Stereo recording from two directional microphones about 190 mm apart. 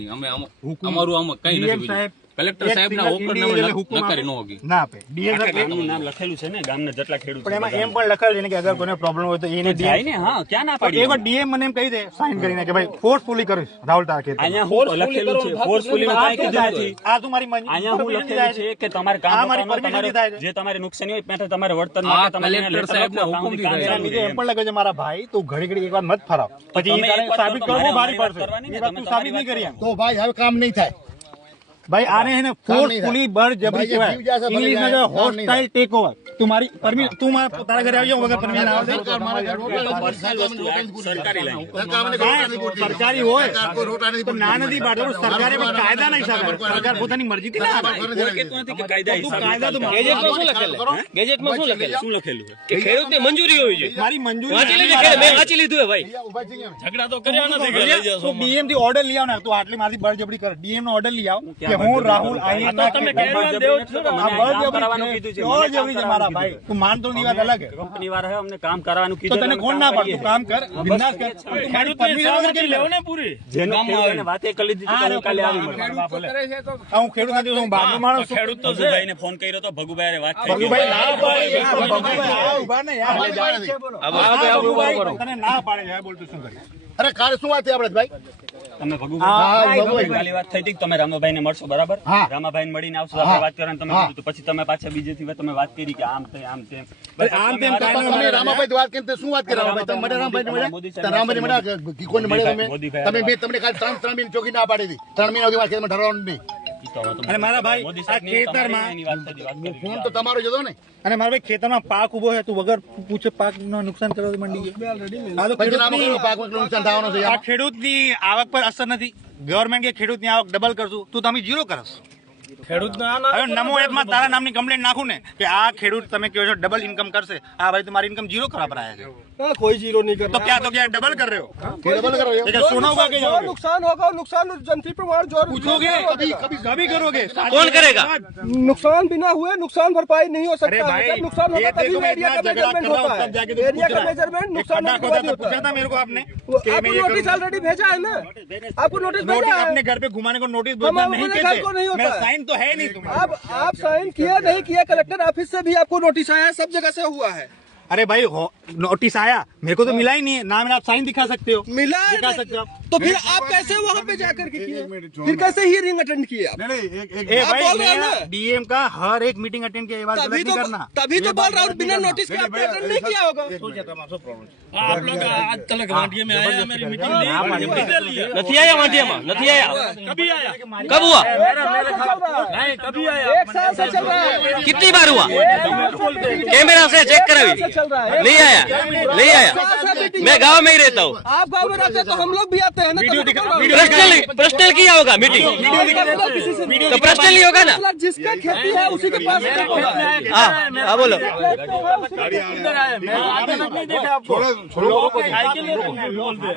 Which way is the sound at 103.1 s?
30° left (ahead or behind).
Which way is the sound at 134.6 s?
25° left (ahead or behind).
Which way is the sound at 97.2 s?
25° right (ahead or behind).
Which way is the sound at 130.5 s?
Centre (ahead or behind).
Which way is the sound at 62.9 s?
60° left (ahead or behind).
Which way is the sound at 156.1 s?
65° left (ahead or behind).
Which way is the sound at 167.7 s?
50° left (ahead or behind).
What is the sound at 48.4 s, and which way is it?
Speech, 65° left (ahead or behind).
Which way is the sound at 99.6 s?
20° left (ahead or behind).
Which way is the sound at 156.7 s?
40° left (ahead or behind).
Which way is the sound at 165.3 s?
40° left (ahead or behind).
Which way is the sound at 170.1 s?
55° left (ahead or behind).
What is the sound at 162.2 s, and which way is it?
Speech, 30° left (ahead or behind).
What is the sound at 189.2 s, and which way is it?
A man's voice, 15° left (ahead or behind).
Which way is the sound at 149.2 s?
30° right (ahead or behind).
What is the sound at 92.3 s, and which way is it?
Speech, 50° left (ahead or behind).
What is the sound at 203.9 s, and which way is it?
A man's voice, 30° right (ahead or behind).